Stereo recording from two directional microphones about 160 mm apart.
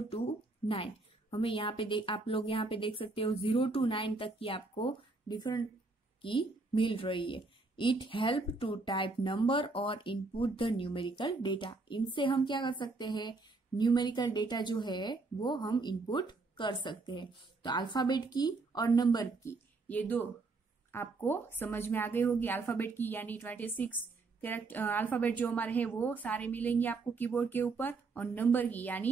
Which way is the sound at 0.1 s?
35° left (ahead or behind).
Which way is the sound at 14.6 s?
30° left (ahead or behind).